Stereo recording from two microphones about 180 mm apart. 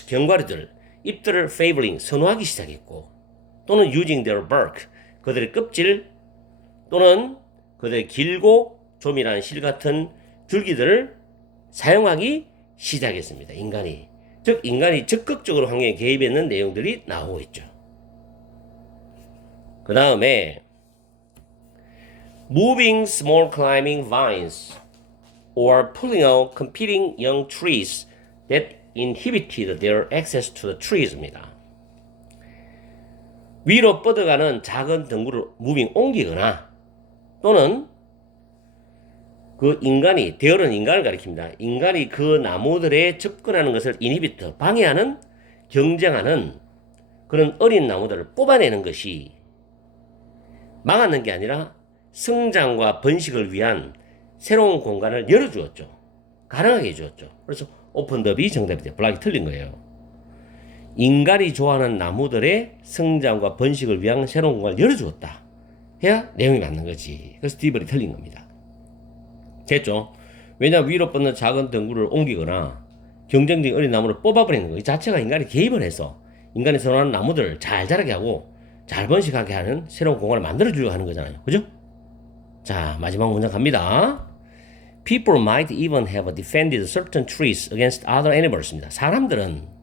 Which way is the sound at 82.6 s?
45° left (ahead or behind).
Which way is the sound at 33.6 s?
45° left (ahead or behind).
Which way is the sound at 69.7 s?
45° left (ahead or behind).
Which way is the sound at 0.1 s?
45° left (ahead or behind).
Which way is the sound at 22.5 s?
45° left (ahead or behind).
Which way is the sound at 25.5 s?
50° left (ahead or behind).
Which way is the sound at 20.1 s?
40° left (ahead or behind).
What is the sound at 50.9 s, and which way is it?
A man's voice, 45° left (ahead or behind).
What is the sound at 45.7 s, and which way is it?
A man's voice, 45° left (ahead or behind).